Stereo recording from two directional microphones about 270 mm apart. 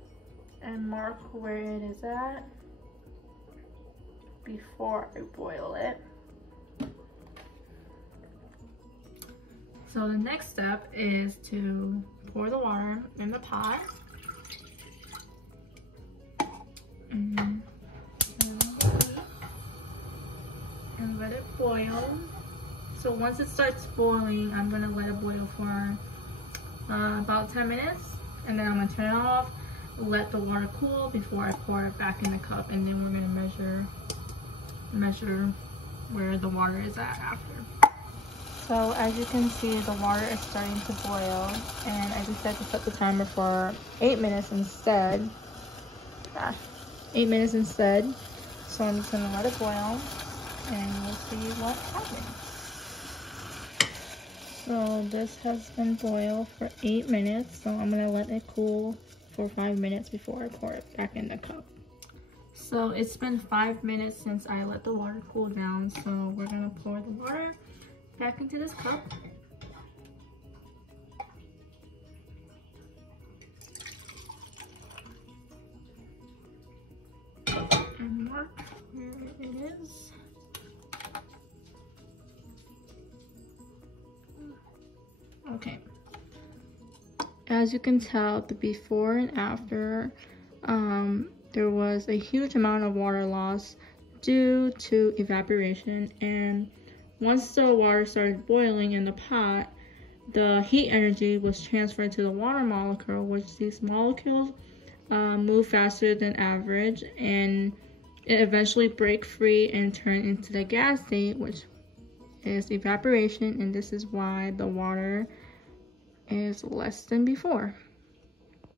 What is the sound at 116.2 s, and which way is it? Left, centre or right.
Speech, centre.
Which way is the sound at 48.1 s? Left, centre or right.
Centre.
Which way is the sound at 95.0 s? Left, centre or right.
Centre.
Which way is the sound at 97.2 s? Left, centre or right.
Left.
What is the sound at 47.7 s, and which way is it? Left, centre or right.
Speech, centre.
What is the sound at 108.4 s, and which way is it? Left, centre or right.
Speech, left.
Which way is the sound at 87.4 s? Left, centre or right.
Centre.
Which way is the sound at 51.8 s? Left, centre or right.
Centre.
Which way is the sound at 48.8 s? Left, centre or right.
Centre.